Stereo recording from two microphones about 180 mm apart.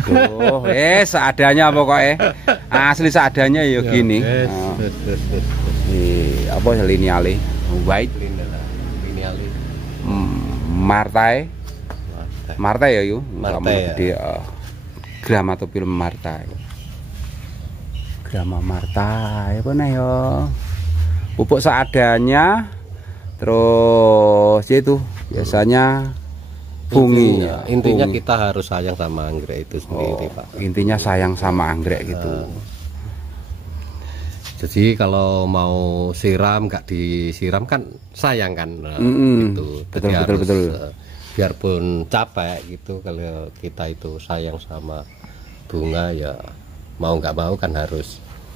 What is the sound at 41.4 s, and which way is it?
Speech, 50° right (ahead or behind).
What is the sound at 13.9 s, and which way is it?
Speech, 10° left (ahead or behind).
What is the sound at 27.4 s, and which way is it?
Speech, 30° right (ahead or behind).